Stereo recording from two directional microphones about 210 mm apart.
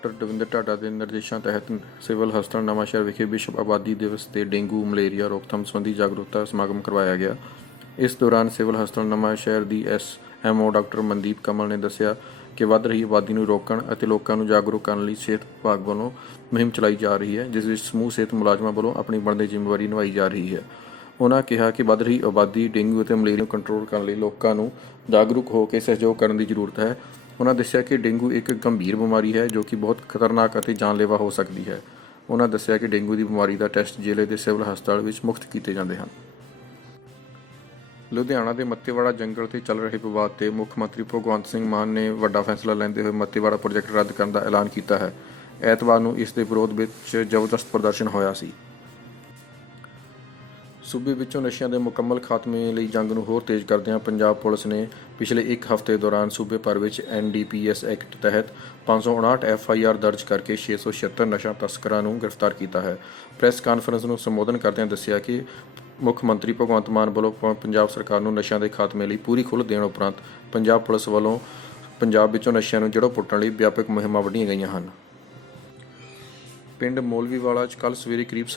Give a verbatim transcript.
Doctor Davinder Dhada ਦੇ ਨਿਰਦੇਸ਼ਾਂ ਤਹਿਤ ਸਿਵਲ ਹਸਪਤਾਲ ਨਵਾਂਸ਼ਹਿਰ ਵਿਖੇ ਵਿਸ਼ਵ ਆਬਾਦੀ ਦਿਵਸ ਤੇ ਡੇਂਗੂ ਮਲੇਰੀਆ ਰੋਕਥਾਮ ਸੰਬੰਧੀ ਜਾਗਰੂਕਤਾ ਸਮਾਗਮ ਕਰਵਾਇਆ ਗਿਆ। ਇਸ ਦੌਰਾਨ ਸਿਵਲ ਹਸਪਤਾਲ ਨਵਾਂਸ਼ਹਿਰ ਦੀ S M O doctor Mandeep ਕਮਲ ਨੇ ਦੱਸਿਆ ਕਿ ਵੱਧ ਰਹੀ ਆਬਾਦੀ ਨੂੰ ਰੋਕਣ ਅਤੇ ਲੋਕਾਂ ਨੂੰ ਜਾਗਰੂਕ ਕਰਨ ਲਈ ਸਿਹਤ ਵਿਭਾਗ ਵੱਲੋਂ ਮੁਹਿੰਮ ਚਲਾਈ ਜਾ ਰਹੀ ਹੈ, ਜਿਸ ਵਿੱਚ ਸਮੂਹ ਸਿਹਤ ਮੁਲਾਜ਼ਮਾਂ ਵੱਲੋਂ ਆਪਣੀ ਬਣਦੀ ਜ਼ਿੰਮੇਵਾਰੀ ਨਿਭਾਈ ਜਾ ਰਹੀ ਹੈ। ਉਹਨਾਂ ਕਿਹਾ ਕਿ ਵੱਧ ਰਹੀ ਆਬਾਦੀ ਡੇਂਗੂ ਅਤੇ ਮਲੇਰੀਆ ਨੂੰ ਕੰਟਰੋਲ ਕਰਨ ਲਈ ਲੋਕਾਂ ਨੂੰ ਜਾਗਰੂਕ ਹੋ ਕੇ ਸਹਿਯੋਗ ਕਰਨ ਦੀ ਜ਼ਰੂਰਤ ਹੈ। ਉਹਨਾਂ ਦੱਸਿਆ ਕਿ ਡੇਂਗੂ ਇੱਕ ਗੰਭੀਰ ਬਿਮਾਰੀ ਹੈ ਜੋ ਕਿ ਬਹੁਤ ਖਤਰਨਾਕ ਅਤੇ ਜਾਨਲੇਵਾ ਹੋ ਸਕਦੀ ਹੈ। ਉਹਨਾਂ ਦੱਸਿਆ ਕਿ ਡੇਂਗੂ ਦੀ ਬਿਮਾਰੀ ਦਾ ਟੈਸਟ ਜ਼ਿਲ੍ਹੇ ਦੇ ਸਿਵਲ ਹਸਪਤਾਲ ਵਿੱਚ ਮੁਫਤ ਕੀਤੇ ਜਾਂਦੇ ਹਨ। ਲੁਧਿਆਣਾ ਦੇ ਮੱਤੇਵਾੜਾ ਜੰਗਲ 'ਤੇ ਚੱਲ ਰਹੇ ਵਿਵਾਦ 'ਤੇ ਮੁੱਖ ਮੰਤਰੀ ਭਗਵੰਤ ਸਿੰਘ ਮਾਨ ਨੇ ਵੱਡਾ ਫੈਸਲਾ ਲੈਂਦੇ ਹੋਏ ਮੱਤੇਵਾੜਾ ਪ੍ਰੋਜੈਕਟ ਰੱਦ ਕਰਨ ਦਾ ਐਲਾਨ ਕੀਤਾ ਹੈ। ਐਤਵਾਰ ਨੂੰ ਇਸ ਦੇ ਵਿਰੋਧ ਵਿੱਚ ਜ਼ਬਰਦਸਤ ਪ੍ਰਦਰਸ਼ਨ ਹੋਇਆ ਸੀ। ਸੂਬੇ ਵਿੱਚੋਂ ਨਸ਼ਿਆਂ ਦੇ ਮੁਕੰਮਲ ਖਾਤਮੇ ਲਈ ਜੰਗ ਨੂੰ ਹੋਰ ਤੇਜ਼ ਕਰਦਿਆਂ ਪੰਜਾਬ ਪੁਲਿਸ ਨੇ ਪਿਛਲੇ ਇੱਕ ਹਫ਼ਤੇ ਦੌਰਾਨ ਸੂਬੇ ਭਰ ਵਿੱਚ N D P S act ਤਹਿਤ ਪੰਜ ਸੌ ਉਣਾਹਠ ਐਫ ਆਈ ਆਰ ਦਰਜ ਕਰਕੇ ਛੇ ਸੌ ਛਿਹੱਤਰ ਨਸ਼ਾ ਤਸਕਰਾਂ ਨੂੰ ਗ੍ਰਿਫਤਾਰ ਕੀਤਾ ਹੈ। ਪ੍ਰੈਸ ਕਾਨਫਰੰਸ ਨੂੰ ਸੰਬੋਧਨ ਕਰਦਿਆਂ ਦੱਸਿਆ ਕਿ ਮੁੱਖ ਮੰਤਰੀ ਭਗਵੰਤ ਮਾਨ ਵੱਲੋਂ ਪੰਜਾਬ ਸਰਕਾਰ ਨੂੰ ਨਸ਼ਿਆਂ ਦੇ ਖਾਤਮੇ ਲਈ ਪੂਰੀ ਖੁੱਲ੍ਹ ਦੇਣ ਉਪਰੰਤ ਪੰਜਾਬ ਪੁਲਿਸ ਵੱਲੋਂ ਪੰਜਾਬ ਵਿੱਚੋਂ ਨਸ਼ਿਆਂ ਨੂੰ ਜੜ੍ਹੋਂ ਪੁੱਟਣ ਲਈ ਵਿਆਪਕ ਮੁਹਿੰਮਾਂ ਵਿੱਢੀਆਂ ਗਈਆਂ ਹਨ। ਪਿੰਡ ਮੌਲਵੀਵਾਲਾ 'ਚ ਕੱਲ੍ਹ ਸਵੇਰੇ ਕਰੀਬ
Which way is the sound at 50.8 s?
20° left (ahead or behind).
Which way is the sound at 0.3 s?
20° left (ahead or behind).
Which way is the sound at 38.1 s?
15° left (ahead or behind).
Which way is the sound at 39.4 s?
15° left (ahead or behind).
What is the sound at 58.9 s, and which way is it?
Speech, 20° left (ahead or behind).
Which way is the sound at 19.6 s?
20° left (ahead or behind).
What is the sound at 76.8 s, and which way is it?
Speech, 15° left (ahead or behind).